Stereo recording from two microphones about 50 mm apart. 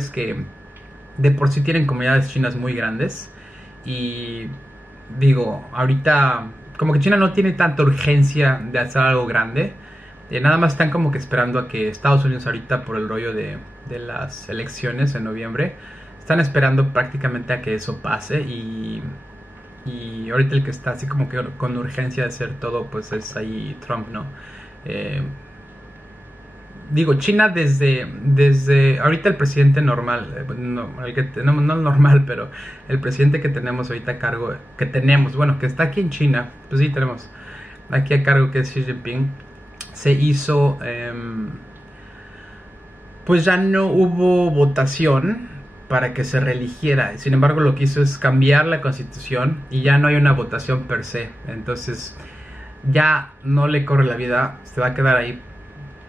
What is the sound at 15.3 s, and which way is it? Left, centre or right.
Speech, centre.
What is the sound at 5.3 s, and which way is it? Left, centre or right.
Speech, right.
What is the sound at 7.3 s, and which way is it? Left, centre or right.
Speech, centre.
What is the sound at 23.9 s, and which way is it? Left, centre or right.
Speech, centre.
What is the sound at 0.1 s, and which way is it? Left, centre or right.
Speech, right.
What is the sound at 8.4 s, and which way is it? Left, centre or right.
Speech, right.